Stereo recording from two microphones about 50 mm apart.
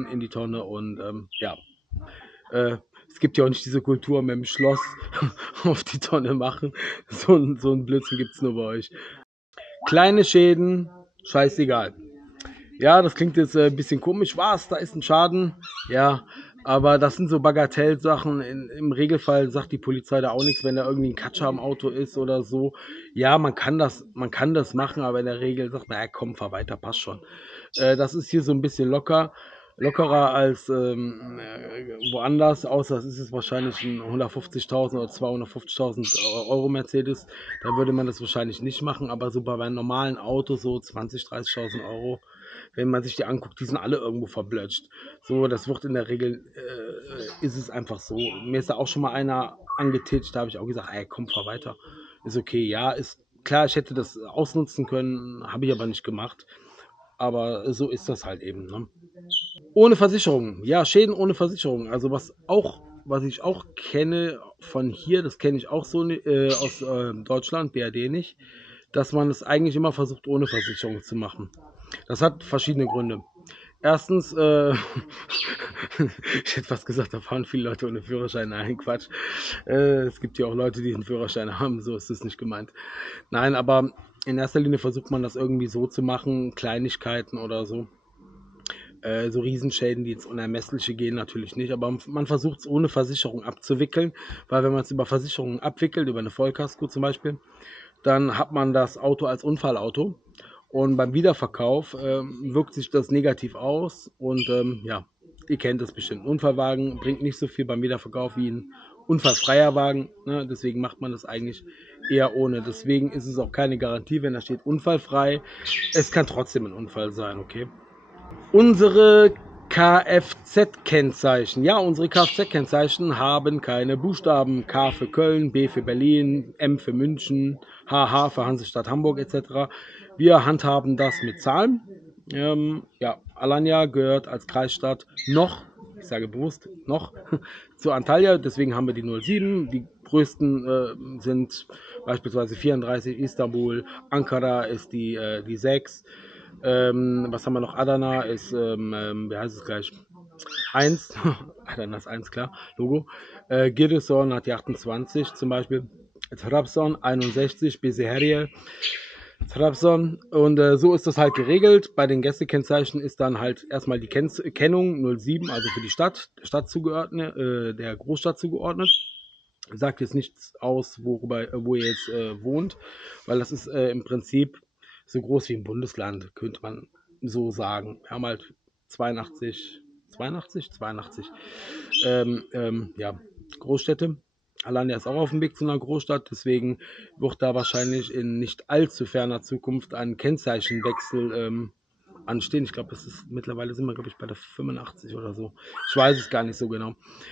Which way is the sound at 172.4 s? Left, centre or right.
Right.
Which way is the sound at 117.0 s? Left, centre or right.
Centre.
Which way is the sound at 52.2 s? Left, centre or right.
Centre.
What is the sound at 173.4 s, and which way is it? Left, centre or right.
Speech, right.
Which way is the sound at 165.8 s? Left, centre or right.
Right.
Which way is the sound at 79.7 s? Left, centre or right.
Right.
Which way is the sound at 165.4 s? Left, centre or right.
Centre.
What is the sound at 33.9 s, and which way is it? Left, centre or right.
Speech, right.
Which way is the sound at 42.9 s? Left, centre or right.
Right.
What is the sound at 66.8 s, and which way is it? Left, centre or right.
Speech, right.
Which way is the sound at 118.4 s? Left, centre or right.
Centre.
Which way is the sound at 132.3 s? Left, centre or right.
Right.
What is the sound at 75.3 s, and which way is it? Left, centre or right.
Speech, centre.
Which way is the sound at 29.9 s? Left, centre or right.
Right.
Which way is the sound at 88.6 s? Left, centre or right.
Centre.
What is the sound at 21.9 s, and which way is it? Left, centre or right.
Speech, right.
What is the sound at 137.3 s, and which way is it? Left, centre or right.
A man's voice, centre.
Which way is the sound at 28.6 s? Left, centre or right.
Centre.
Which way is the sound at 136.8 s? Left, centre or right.
Right.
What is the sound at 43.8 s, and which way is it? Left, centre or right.
A man's voice, centre.